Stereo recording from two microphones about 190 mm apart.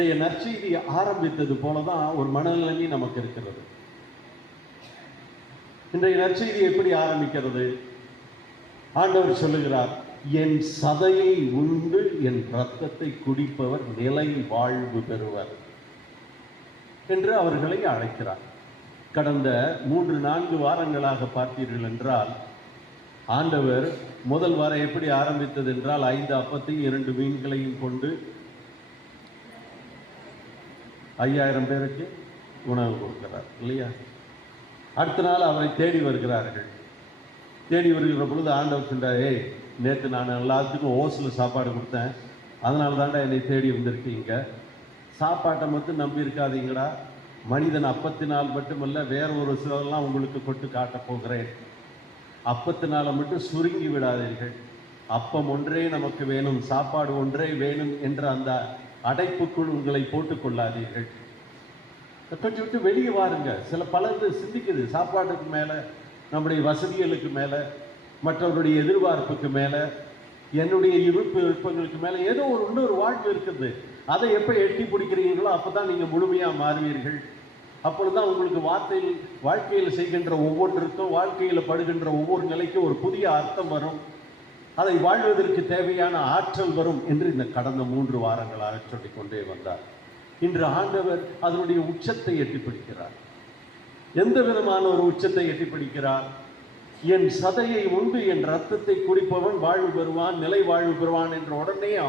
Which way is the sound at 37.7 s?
25° left (ahead or behind).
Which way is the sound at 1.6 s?
25° left (ahead or behind).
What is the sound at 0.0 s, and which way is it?
A man's voice, 30° left (ahead or behind).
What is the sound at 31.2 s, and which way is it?
A man's voice, 30° left (ahead or behind).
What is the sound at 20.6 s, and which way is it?
A man's voice, 30° left (ahead or behind).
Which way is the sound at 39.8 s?
25° left (ahead or behind).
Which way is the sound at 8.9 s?
30° left (ahead or behind).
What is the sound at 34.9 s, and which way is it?
A man's voice, 30° left (ahead or behind).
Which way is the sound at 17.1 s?
30° left (ahead or behind).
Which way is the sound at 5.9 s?
25° left (ahead or behind).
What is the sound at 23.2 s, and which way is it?
A man's voice, 30° left (ahead or behind).